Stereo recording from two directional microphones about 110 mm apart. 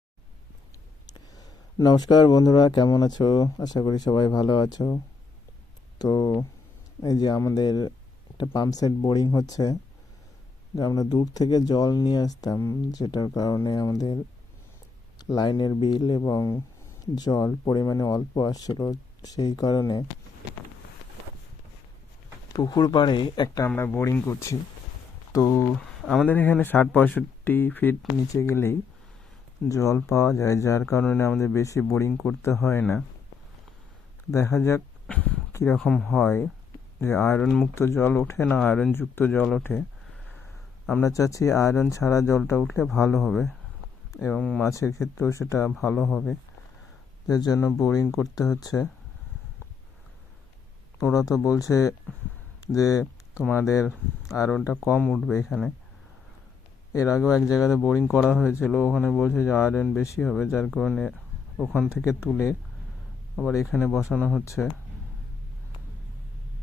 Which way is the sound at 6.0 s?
40° left (ahead or behind).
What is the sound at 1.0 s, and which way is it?
Speech, 35° left (ahead or behind).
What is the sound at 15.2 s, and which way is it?
Speech, 35° left (ahead or behind).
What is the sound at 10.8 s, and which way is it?
Speech, 35° left (ahead or behind).